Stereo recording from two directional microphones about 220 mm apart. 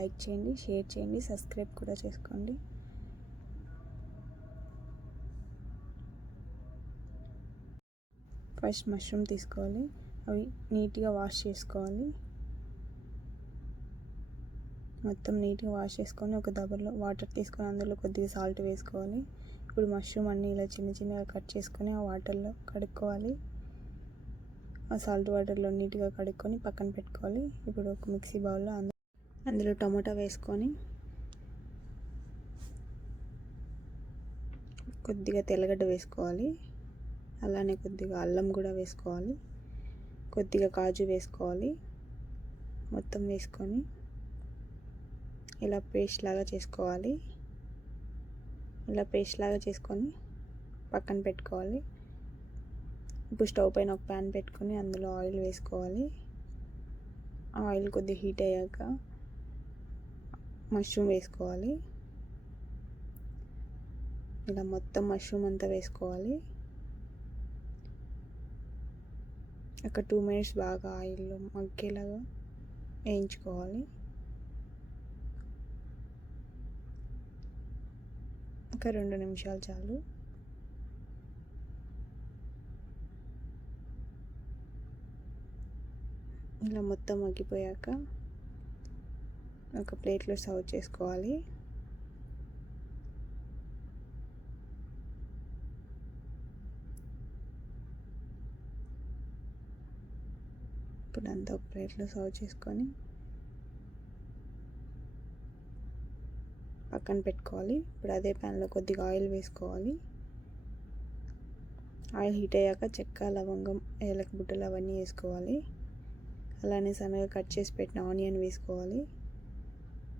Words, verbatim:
Like చేయండి, share చేయండి, subscribe కూడా చేసుకోండి. ఫస్ట్ మష్రూమ్ తీసుకోవాలి, అవి నీట్గా వాష్ చేసుకోవాలి. మొత్తం నీట్గా వాష్ చేసుకొని ఒక దబర్లో వాటర్ తీసుకొని అందులో కొద్దిగా సాల్ట్ వేసుకోవాలి. ఇప్పుడు మష్రూమ్ అన్నీ ఇలా చిన్న చిన్నగా కట్ చేసుకొని ఆ వాటర్లో కడుక్కోవాలి. ఆ సాల్ట్ వాటర్లో నీట్గా కడుక్కొని పక్కన పెట్టుకోవాలి. ఇప్పుడు ఒక మిక్సీ బౌల్లో అందులో టమాటా వేసుకొని కొద్దిగా తెల్లగడ్డ వేసుకోవాలి. అలానే కొద్దిగా అల్లం కూడా వేసుకోవాలి. కొద్దిగా కాజు వేసుకోవాలి. మొత్తం వేసుకొని ఇలా పేస్ట్ లాగా చేసుకోవాలి. ఇలా పేస్ట్ లాగా చేసుకొని పక్కన పెట్టుకోవాలి. ఇప్పుడు స్టవ్ పైన ఒక ప్యాన్ పెట్టుకొని అందులో ఆయిల్ వేసుకోవాలి. ఆ ఆయిల్ కొద్దిగా హీట్ అయ్యాక మష్రూమ్ వేసుకోవాలి. ఇలా మొత్తం మష్రూమ్ అంతా వేసుకోవాలి. ఒక టూ మినిట్స్ బాగా ఆయిల్లో మగ్గేలాగా వేయించుకోవాలి. ఒక రెండు నిమిషాలు చాలు. ఇలా మొత్తం మగ్గిపోయాక ఒక ప్లేట్లో సర్వ్ చేసుకోవాలి. ఇప్పుడు అంతా ఒక ప్లేట్లో సర్వ్ చేసుకొని పక్కన పెట్టుకోవాలి. ఇప్పుడు అదే ప్యాన్లో కొద్దిగా ఆయిల్ వేసుకోవాలి. ఆయిల్ హీట్ అయ్యాక చెక్క, లవంగం, ఏలక బుట్టలు అవన్నీ వేసుకోవాలి. అలానే సన్నగా కట్ చేసి పెట్టిన ఆనియన్ వేసుకోవాలి.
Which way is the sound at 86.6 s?
10° left (ahead or behind).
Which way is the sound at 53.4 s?
15° left (ahead or behind).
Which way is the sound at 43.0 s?
5° left (ahead or behind).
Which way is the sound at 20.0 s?
15° right (ahead or behind).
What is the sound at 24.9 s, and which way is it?
Speech, 15° right (ahead or behind).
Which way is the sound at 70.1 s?
10° left (ahead or behind).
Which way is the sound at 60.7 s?
10° left (ahead or behind).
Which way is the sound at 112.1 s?
10° left (ahead or behind).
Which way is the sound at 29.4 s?
10° left (ahead or behind).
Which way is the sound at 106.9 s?
10° left (ahead or behind).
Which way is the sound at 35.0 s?
10° left (ahead or behind).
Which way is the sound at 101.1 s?
10° left (ahead or behind).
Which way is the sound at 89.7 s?
10° left (ahead or behind).